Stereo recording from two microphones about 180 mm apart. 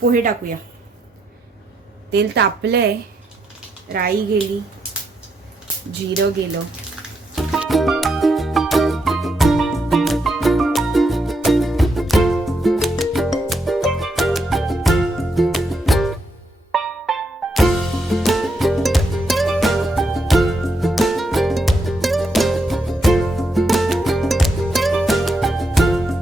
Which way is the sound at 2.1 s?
70° right (ahead or behind).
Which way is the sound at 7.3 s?
Centre (ahead or behind).